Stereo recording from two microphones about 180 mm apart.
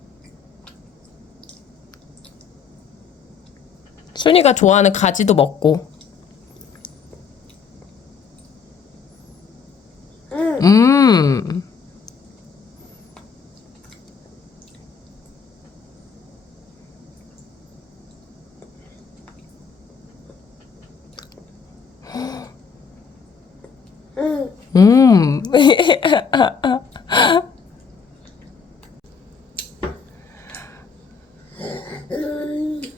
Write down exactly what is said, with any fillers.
순이가 좋아하는 가지도 먹고. 음. 음. 음.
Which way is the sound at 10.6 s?
20° left (ahead or behind).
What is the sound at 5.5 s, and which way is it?
Speech, 25° left (ahead or behind).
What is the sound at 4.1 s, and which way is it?
Speech, 25° left (ahead or behind).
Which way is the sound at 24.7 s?
20° left (ahead or behind).